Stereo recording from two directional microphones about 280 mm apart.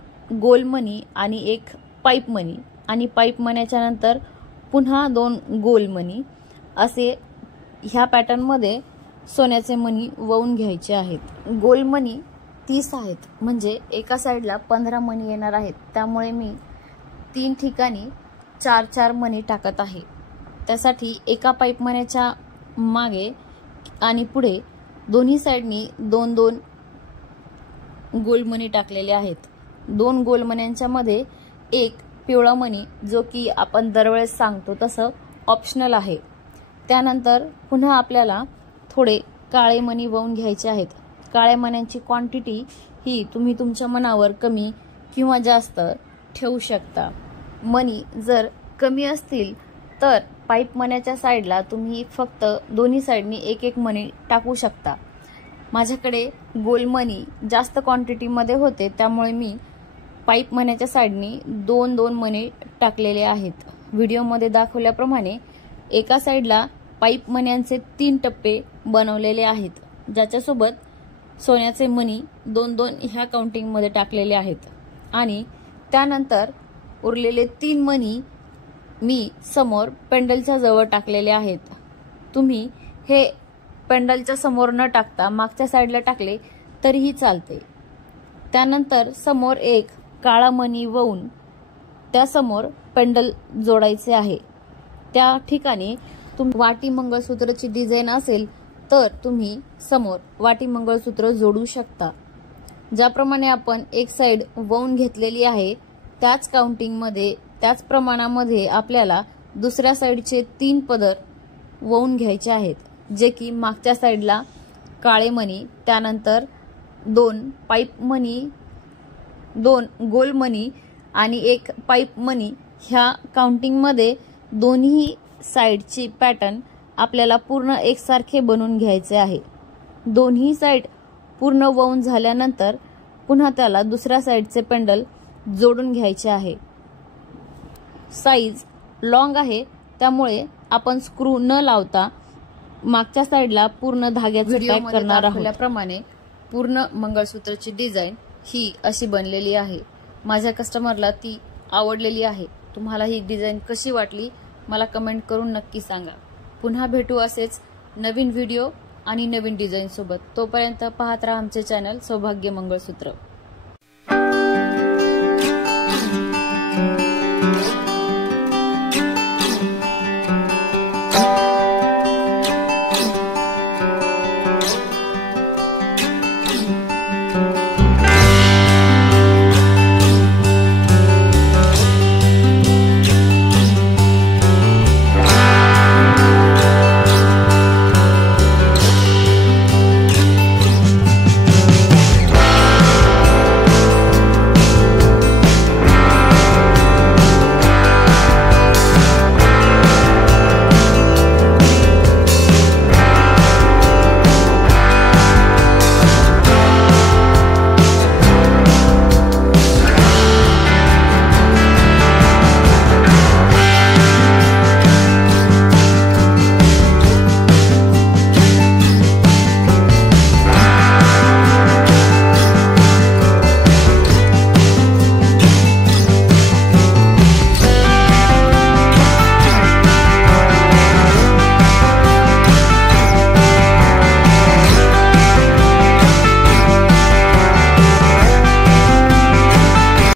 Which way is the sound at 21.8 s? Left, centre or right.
Centre.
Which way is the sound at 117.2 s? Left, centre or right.
Centre.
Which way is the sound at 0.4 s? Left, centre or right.
Centre.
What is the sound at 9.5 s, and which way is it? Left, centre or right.
A woman's voice, centre.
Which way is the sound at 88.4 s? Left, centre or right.
Centre.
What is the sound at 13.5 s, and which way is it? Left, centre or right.
A woman's voice, centre.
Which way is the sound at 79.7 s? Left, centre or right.
Centre.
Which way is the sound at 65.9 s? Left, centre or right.
Centre.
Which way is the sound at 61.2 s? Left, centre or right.
Left.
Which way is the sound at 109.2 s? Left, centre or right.
Centre.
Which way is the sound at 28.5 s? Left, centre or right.
Centre.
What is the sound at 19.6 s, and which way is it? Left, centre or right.
A woman's voice, centre.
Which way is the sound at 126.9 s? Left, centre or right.
Centre.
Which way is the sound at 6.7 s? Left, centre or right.
Centre.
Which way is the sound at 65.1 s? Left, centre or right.
Centre.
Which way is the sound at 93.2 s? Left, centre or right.
Centre.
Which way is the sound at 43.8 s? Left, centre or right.
Centre.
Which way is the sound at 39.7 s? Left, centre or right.
Centre.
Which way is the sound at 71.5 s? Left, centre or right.
Centre.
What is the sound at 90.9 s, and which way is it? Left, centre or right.
Speech, left.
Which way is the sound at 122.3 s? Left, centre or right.
Centre.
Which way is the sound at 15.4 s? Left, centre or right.
Left.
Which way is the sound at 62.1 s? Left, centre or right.
Centre.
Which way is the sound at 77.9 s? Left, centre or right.
Left.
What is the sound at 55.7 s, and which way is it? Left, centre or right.
A woman's voice, centre.